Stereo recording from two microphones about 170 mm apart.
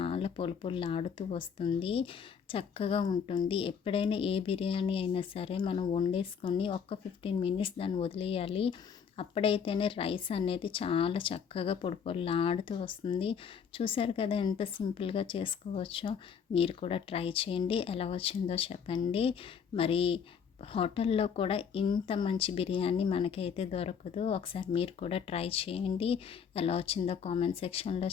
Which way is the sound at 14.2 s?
30° left (ahead or behind).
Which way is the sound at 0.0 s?
30° left (ahead or behind).